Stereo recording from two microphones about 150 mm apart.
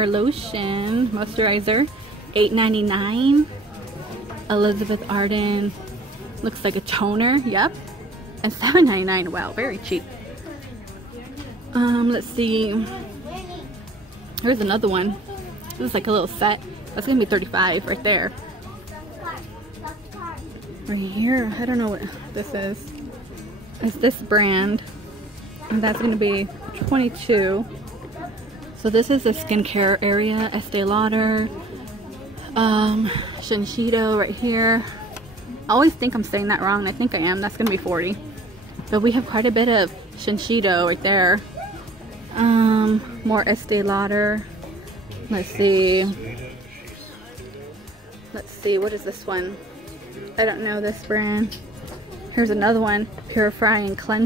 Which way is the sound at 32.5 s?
35° right (ahead or behind).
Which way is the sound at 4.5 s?
30° right (ahead or behind).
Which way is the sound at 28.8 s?
40° right (ahead or behind).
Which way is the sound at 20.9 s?
30° right (ahead or behind).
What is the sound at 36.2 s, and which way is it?
Speech, 20° right (ahead or behind).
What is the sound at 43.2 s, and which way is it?
Speech, 25° right (ahead or behind).